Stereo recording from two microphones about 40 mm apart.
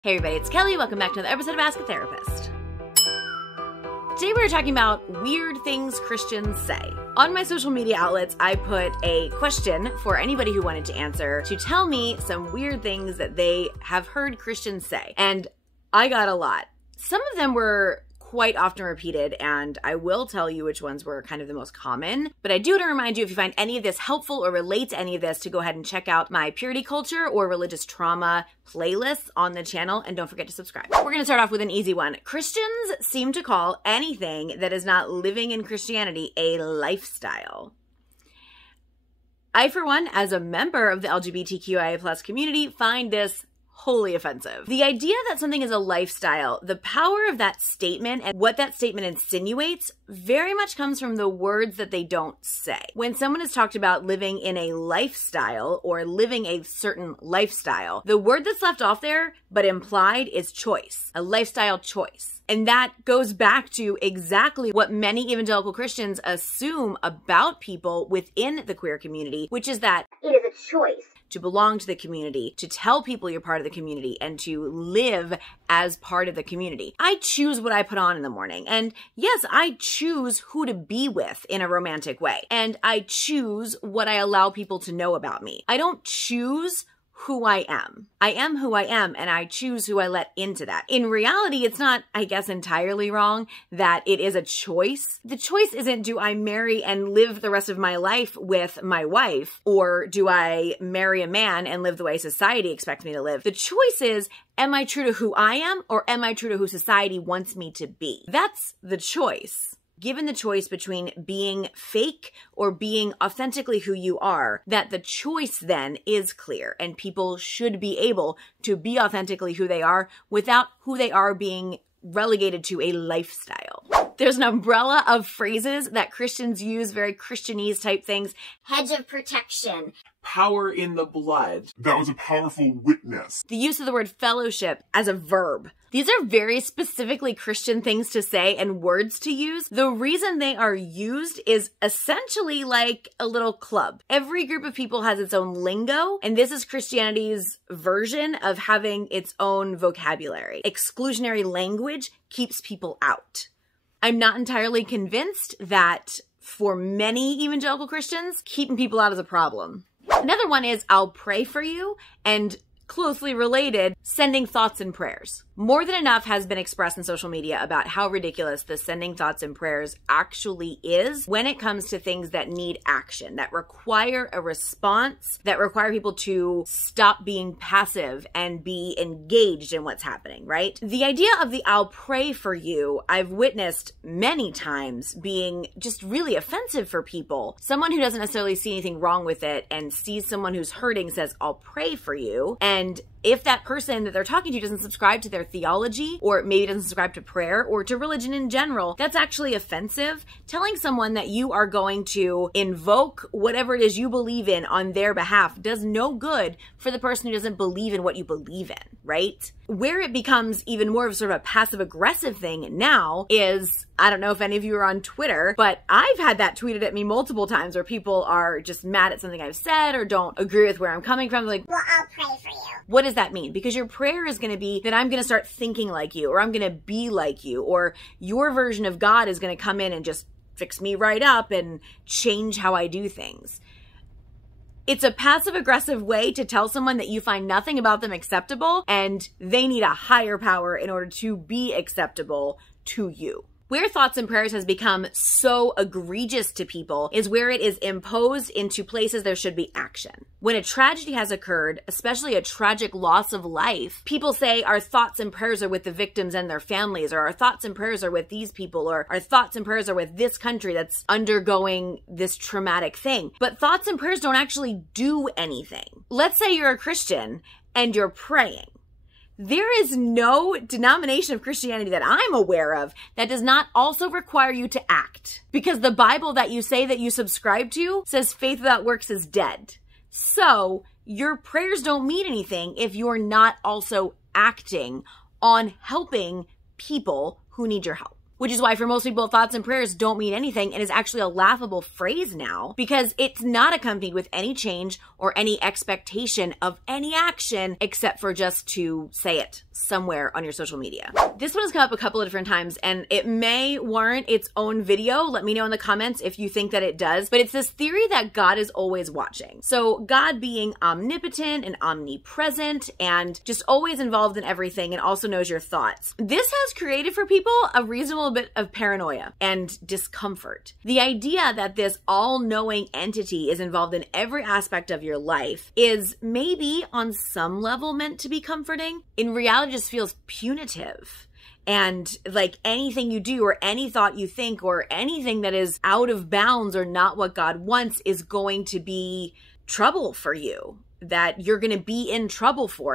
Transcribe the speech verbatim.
Hey everybody, it's Kelly. Welcome back to another episode of Ask a Therapist. Today we're talking about weird things Christians say. On my social media outlets, I put a question for anybody who wanted to answer to tell me some weird things that they have heard Christians say. And I got a lot. Some of them were quite often repeated, and I will tell you which ones were kind of the most common. But I do want to remind you, if you find any of this helpful or relate to any of this, to go ahead and check out my purity culture or religious trauma playlists on the channel, and don't forget to subscribe. We're going to start off with an easy one. Christians seem to call anything that is not living in Christianity a lifestyle. I, for one, as a member of the L G B T Q I A plus community, find this wholly offensive. The idea that something is a lifestyle, the power of that statement and what that statement insinuates very much comes from the words that they don't say. When someone has talked about living in a lifestyle or living a certain lifestyle, the word that's left off there but implied is choice, a lifestyle choice. And that goes back to exactly what many evangelical Christians assume about people within the queer community, which is that it is a choice to belong to the community, to tell people you're part of the community, and to live as part of the community. I choose what I put on in the morning. And yes, I choose who to be with in a romantic way. And I choose what I allow people to know about me. I don't choose who I am. I am who I am, and I choose who I let into that. In reality, it's not, I guess, entirely wrong that it is a choice. The choice isn't, do I marry and live the rest of my life with my wife, or do I marry a man and live the way society expects me to live? The choice is, am I true to who I am, or am I true to who society wants me to be? That's the choice. Given the choice between being fake or being authentically who you are, that the choice then is clear, and people should be able to be authentically who they are without who they are being relegated to a lifestyle. There's an umbrella of phrases that Christians use, very Christianese type things. Hedge of protection. Power in the blood. That was a powerful witness. The use of the word fellowship as a verb. These are very specifically Christian things to say and words to use. The reason they are used is essentially like a little club. Every group of people has its own lingo, and this is Christianity's version of having its own vocabulary. Exclusionary language keeps people out. I'm not entirely convinced that for many evangelical Christians, keeping people out is a problem. Another one is, I'll pray for you, and closely related, sending thoughts and prayers. More than enough has been expressed in social media about how ridiculous the sending thoughts and prayers actually is when it comes to things that need action, that require a response, that require people to stop being passive and be engaged in what's happening. happening, right? The idea of the I'll pray for you, I've witnessed many times being just really offensive for people. Someone who doesn't necessarily see anything wrong with it and sees someone who's hurting says, I'll pray for you. And if that person that they're talking to doesn't subscribe to their theology, or maybe doesn't subscribe to prayer or to religion in general, that's actually offensive. Telling someone that you are going to invoke whatever it is you believe in on their behalf does no good for the person who doesn't believe in what you believe in, right? Where it becomes even more of sort of a passive-aggressive thing now is, I don't know if any of you are on Twitter, but I've had that tweeted at me multiple times where people are just mad at something I've said or don't agree with where I'm coming from. Like, well, I'll pray for you. What does that mean? Because your prayer is going to be that I'm going to start thinking like you, or I'm going to be like you, or your version of God is going to come in and just fix me right up and change how I do things. It's a passive-aggressive way to tell someone that you find nothing about them acceptable and they need a higher power in order to be acceptable to you. Where thoughts and prayers has become so egregious to people is where it is imposed into places there should be action. When a tragedy has occurred, especially a tragic loss of life, people say our thoughts and prayers are with the victims and their families, or our thoughts and prayers are with these people, or our thoughts and prayers are with this country that's undergoing this traumatic thing. But thoughts and prayers don't actually do anything. Let's say you're a Christian and you're praying. There is no denomination of Christianity that I'm aware of that does not also require you to act. Because the Bible that you say that you subscribe to says faith without works is dead. So your prayers don't mean anything if you're not also acting on helping people who need your help. Which is why for most people, thoughts and prayers don't mean anything and is actually a laughable phrase now, because it's not accompanied with any change or any expectation of any action except for just to say it somewhere on your social media. This one has come up a couple of different times and it may warrant its own video. Let me know in the comments if you think that it does, but it's this theory that God is always watching. So God being omnipotent and omnipresent and just always involved in everything and also knows your thoughts. This has created for people a reasonable bit of paranoia and discomfort. The idea that this all-knowing entity is involved in every aspect of your life is maybe on some level meant to be comforting. In reality, it just feels punitive. And like anything you do or any thought you think or anything that is out of bounds or not what God wants is going to be trouble for you, that you're going to be in trouble for.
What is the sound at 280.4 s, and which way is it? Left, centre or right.
Speech, left.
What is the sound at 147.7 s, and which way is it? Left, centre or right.
A woman's voice, centre.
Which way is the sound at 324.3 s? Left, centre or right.
Centre.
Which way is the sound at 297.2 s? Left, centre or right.
Centre.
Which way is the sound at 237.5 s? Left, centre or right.
Centre.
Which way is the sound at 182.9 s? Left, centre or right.
Centre.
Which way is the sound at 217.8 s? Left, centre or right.
Left.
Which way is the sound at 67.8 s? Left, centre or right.
Left.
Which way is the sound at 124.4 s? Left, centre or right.
Centre.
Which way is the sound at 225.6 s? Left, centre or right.
Left.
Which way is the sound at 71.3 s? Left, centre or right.
Centre.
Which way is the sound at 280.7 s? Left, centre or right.
Centre.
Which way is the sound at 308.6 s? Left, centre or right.
Centre.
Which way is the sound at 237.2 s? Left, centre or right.
Left.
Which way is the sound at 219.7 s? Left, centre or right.
Centre.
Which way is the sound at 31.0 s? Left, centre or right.
Left.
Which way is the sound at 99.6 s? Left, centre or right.
Centre.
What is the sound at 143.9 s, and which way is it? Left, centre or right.
A woman's voice, centre.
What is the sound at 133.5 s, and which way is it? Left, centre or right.
Speech, centre.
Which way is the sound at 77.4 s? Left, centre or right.
Left.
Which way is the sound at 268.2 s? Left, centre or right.
Left.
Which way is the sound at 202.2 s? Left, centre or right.
Left.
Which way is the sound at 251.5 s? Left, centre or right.
Centre.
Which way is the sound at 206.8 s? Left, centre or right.
Left.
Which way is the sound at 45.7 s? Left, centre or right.
Centre.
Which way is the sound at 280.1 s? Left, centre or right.
Left.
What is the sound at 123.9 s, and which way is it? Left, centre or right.
Speech, centre.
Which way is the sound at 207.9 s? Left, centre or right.
Centre.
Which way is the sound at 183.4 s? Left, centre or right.
Centre.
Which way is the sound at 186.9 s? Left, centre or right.
Left.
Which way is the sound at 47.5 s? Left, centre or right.
Left.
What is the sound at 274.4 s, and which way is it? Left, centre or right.
Speech, left.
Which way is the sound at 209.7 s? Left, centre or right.
Left.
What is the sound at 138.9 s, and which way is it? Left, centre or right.
A woman's voice, left.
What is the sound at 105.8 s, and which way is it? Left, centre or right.
Speech, left.